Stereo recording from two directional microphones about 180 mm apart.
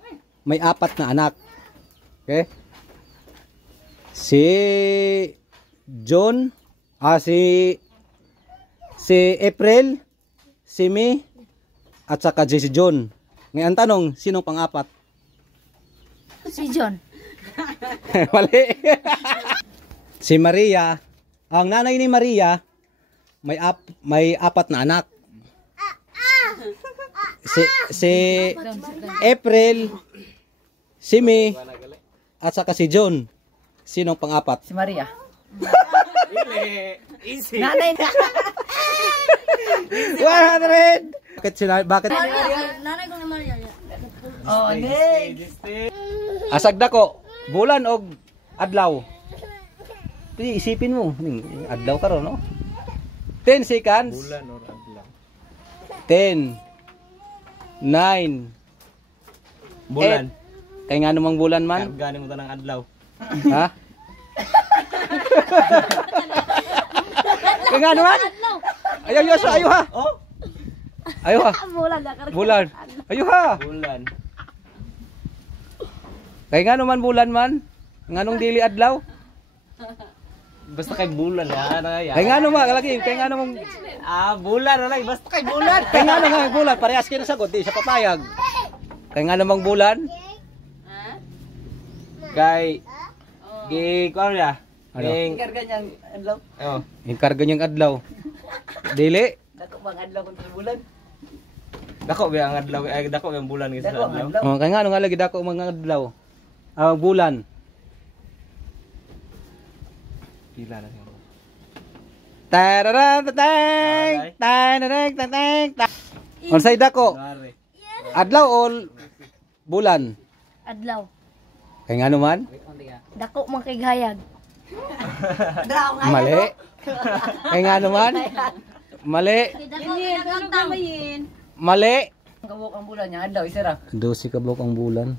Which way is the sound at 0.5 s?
25° left (ahead or behind).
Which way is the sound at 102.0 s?
15° left (ahead or behind).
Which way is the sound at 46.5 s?
5° left (ahead or behind).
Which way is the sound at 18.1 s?
20° left (ahead or behind).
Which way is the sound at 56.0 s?
15° left (ahead or behind).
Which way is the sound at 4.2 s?
20° left (ahead or behind).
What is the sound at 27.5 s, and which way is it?
Speech, 35° left (ahead or behind).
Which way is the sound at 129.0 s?
5° left (ahead or behind).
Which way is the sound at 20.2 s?
40° left (ahead or behind).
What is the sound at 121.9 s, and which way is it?
Speech, 20° left (ahead or behind).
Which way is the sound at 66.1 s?
10° left (ahead or behind).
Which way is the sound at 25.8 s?
Centre (ahead or behind).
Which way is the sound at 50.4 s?
10° left (ahead or behind).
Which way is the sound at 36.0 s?
5° left (ahead or behind).